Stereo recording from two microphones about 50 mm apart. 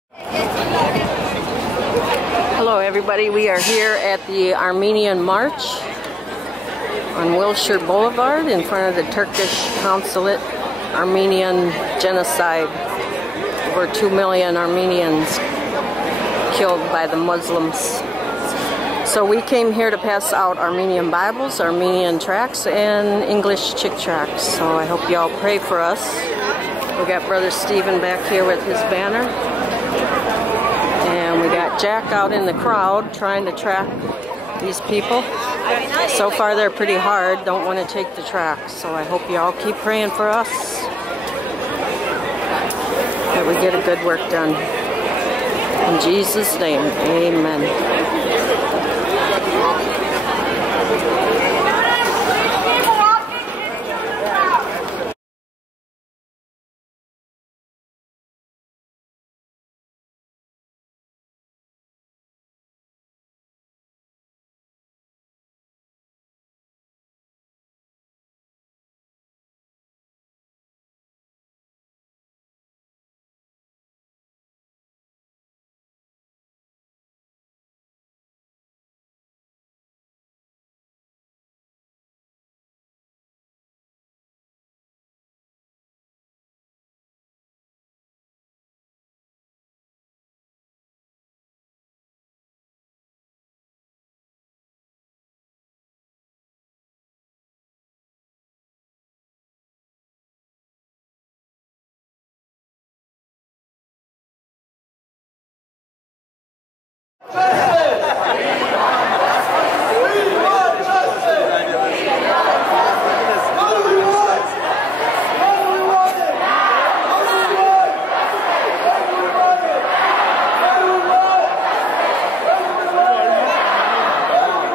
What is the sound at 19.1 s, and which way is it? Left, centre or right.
Speech, centre.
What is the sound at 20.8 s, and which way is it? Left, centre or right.
Speech, centre.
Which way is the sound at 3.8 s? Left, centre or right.
Centre.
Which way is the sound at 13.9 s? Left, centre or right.
Centre.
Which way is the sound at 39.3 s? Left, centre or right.
Centre.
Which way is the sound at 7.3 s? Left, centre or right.
Centre.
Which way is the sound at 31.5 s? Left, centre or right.
Centre.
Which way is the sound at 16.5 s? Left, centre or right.
Centre.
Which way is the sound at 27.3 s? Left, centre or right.
Centre.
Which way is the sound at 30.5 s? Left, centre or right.
Right.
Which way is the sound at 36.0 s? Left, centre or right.
Centre.